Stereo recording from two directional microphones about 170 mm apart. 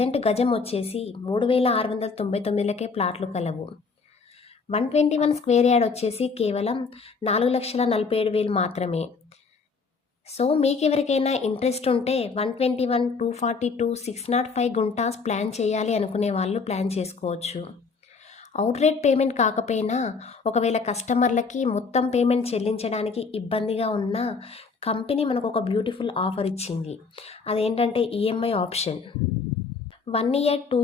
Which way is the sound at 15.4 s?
40° left (ahead or behind).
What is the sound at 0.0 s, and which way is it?
Speech, 35° left (ahead or behind).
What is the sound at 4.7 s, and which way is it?
Speech, 40° left (ahead or behind).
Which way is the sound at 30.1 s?
35° left (ahead or behind).